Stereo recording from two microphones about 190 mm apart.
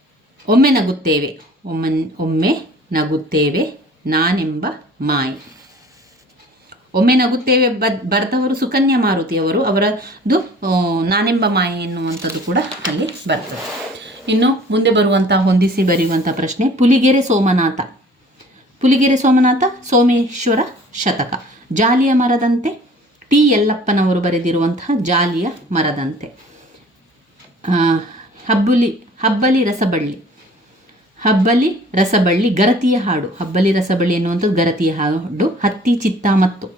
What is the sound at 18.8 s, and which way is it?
Speech, 40° right (ahead or behind).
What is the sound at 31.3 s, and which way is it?
Speech, 40° right (ahead or behind).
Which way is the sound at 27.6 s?
40° right (ahead or behind).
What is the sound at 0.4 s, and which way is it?
Speech, 55° right (ahead or behind).